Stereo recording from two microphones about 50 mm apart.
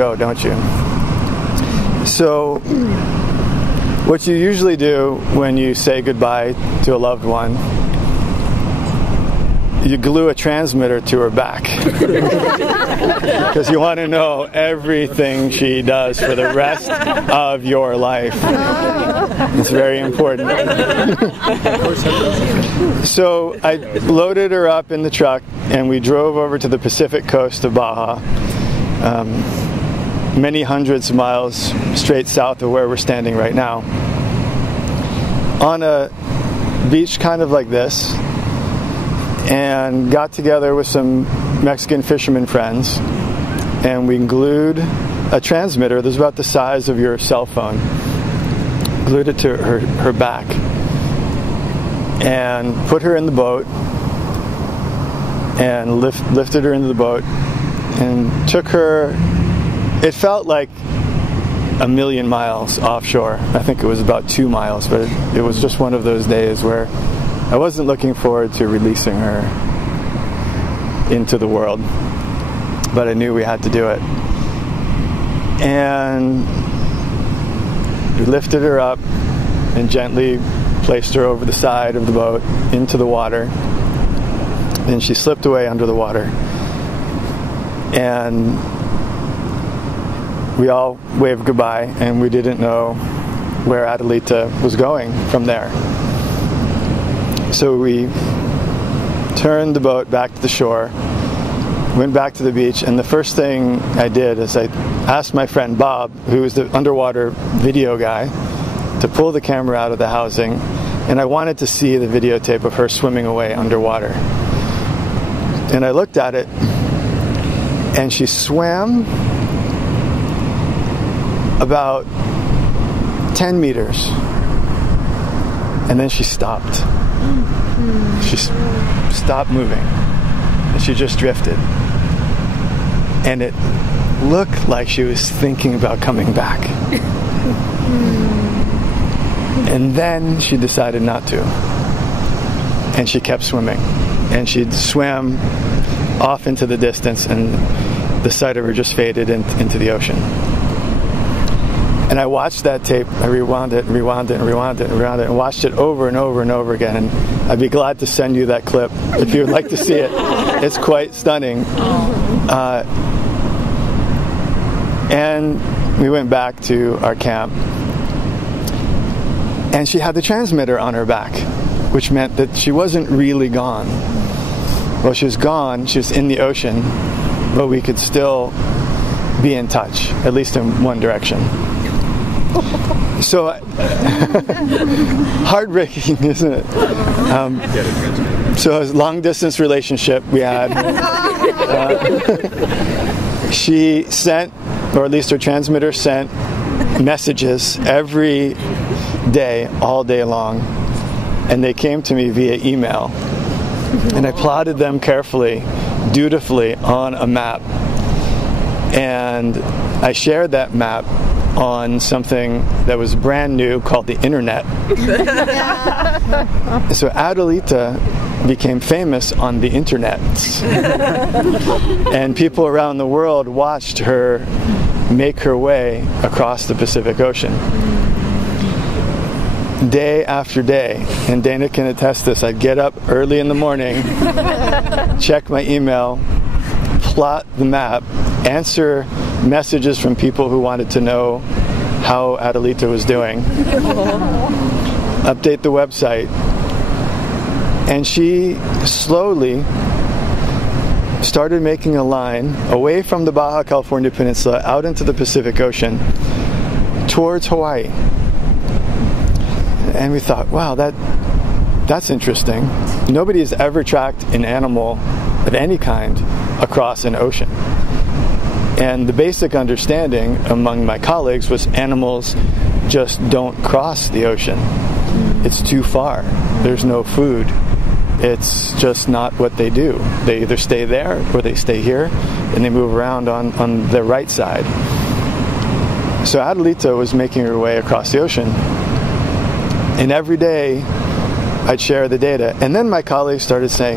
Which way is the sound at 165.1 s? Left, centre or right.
Centre.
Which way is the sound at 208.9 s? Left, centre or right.
Centre.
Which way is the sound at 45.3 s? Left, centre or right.
Left.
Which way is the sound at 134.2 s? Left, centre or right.
Centre.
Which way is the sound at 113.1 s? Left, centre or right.
Centre.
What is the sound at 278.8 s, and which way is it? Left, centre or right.
Speech, left.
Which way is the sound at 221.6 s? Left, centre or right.
Centre.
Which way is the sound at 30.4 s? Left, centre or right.
Centre.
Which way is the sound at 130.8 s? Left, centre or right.
Centre.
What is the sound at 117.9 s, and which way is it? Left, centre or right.
Speech, left.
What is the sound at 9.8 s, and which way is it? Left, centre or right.
Speech, left.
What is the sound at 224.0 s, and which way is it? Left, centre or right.
Speech, centre.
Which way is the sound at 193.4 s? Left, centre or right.
Centre.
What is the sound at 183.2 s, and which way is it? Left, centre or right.
Speech, left.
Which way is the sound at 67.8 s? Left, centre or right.
Left.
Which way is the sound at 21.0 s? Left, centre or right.
Left.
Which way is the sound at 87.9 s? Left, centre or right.
Left.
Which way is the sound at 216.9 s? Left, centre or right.
Centre.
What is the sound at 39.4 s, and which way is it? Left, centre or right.
Speech, left.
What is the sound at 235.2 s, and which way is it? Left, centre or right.
Speech, centre.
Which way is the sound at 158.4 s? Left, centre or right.
Left.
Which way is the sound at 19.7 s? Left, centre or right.
Left.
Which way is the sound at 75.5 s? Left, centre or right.
Centre.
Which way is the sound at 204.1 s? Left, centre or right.
Centre.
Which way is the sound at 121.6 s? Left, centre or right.
Centre.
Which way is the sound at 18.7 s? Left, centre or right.
Left.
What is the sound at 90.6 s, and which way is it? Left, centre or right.
Speech, left.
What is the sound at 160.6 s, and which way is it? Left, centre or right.
Speech, left.